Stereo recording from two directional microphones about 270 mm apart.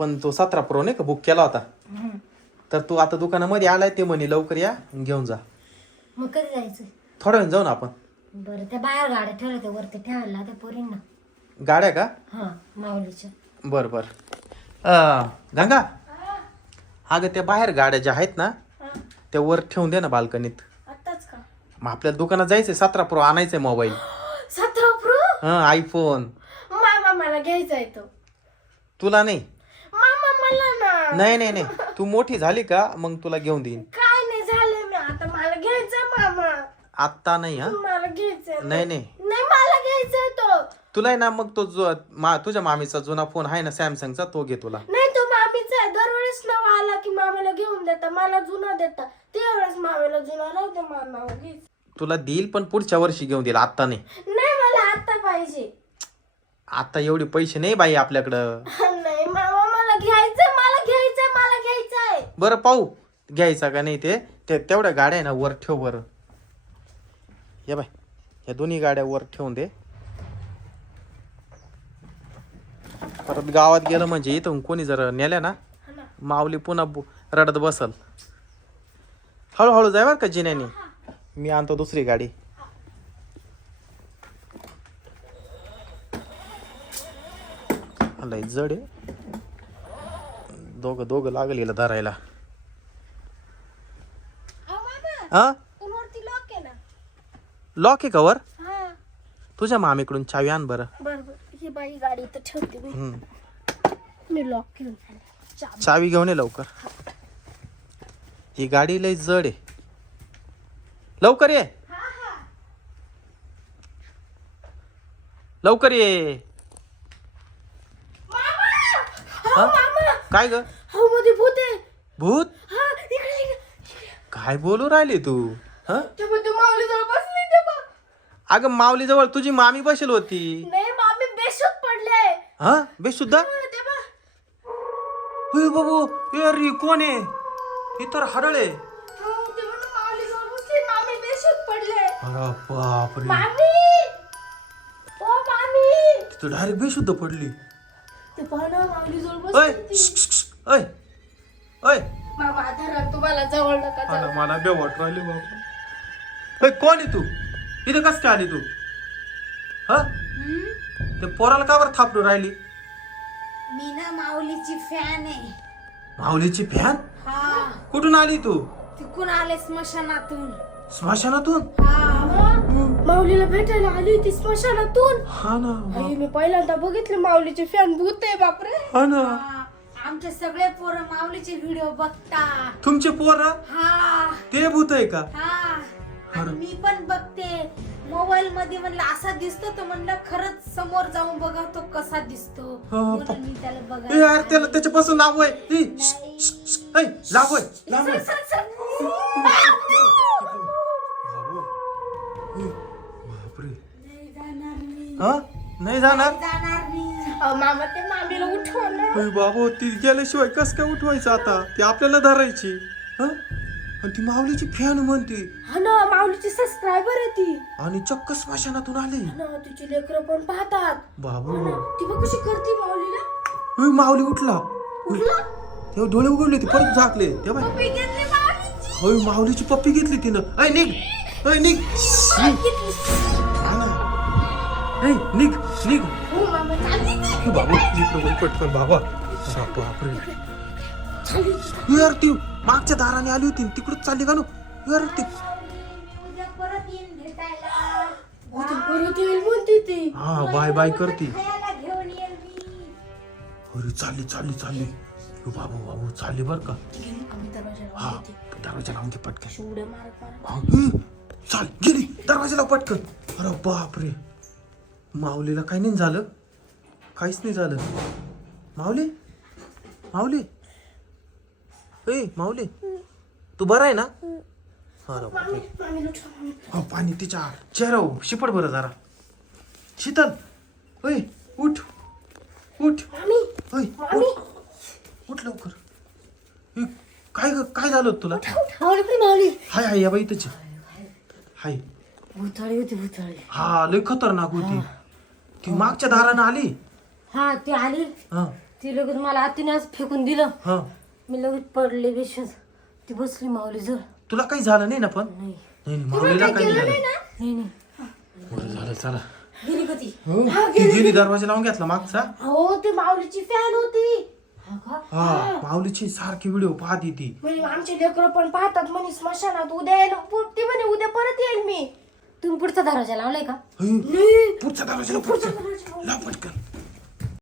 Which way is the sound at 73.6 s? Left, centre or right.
Centre.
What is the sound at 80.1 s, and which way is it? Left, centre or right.
Speech, right.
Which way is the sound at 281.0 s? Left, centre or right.
Centre.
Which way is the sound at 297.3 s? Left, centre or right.
Right.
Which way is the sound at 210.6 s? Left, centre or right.
Centre.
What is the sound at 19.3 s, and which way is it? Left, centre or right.
Speech, centre.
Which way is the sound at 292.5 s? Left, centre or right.
Centre.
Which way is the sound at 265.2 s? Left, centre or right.
Centre.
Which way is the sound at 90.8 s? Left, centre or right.
Centre.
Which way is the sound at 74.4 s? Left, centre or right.
Centre.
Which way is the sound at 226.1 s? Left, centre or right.
Centre.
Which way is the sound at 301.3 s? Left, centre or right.
Centre.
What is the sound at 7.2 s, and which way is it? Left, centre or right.
Speech, centre.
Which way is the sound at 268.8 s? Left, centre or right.
Centre.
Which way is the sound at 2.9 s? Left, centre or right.
Centre.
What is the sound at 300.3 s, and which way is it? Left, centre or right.
Speech, centre.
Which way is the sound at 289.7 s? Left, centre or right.
Centre.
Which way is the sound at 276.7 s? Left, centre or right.
Centre.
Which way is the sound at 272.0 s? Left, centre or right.
Centre.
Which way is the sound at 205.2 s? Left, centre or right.
Centre.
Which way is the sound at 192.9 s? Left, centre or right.
Centre.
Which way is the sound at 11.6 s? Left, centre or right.
Centre.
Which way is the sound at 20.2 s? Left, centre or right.
Centre.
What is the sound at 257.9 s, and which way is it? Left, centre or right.
Speech, centre.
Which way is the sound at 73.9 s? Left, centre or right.
Centre.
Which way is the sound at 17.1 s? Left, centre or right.
Centre.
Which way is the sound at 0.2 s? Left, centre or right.
Centre.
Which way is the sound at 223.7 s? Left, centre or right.
Centre.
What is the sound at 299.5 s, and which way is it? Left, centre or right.
A woman's voice, right.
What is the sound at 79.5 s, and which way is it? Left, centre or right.
A man's voice, centre.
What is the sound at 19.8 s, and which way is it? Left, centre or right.
Speech, centre.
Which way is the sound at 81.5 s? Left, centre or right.
Centre.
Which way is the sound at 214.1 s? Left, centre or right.
Centre.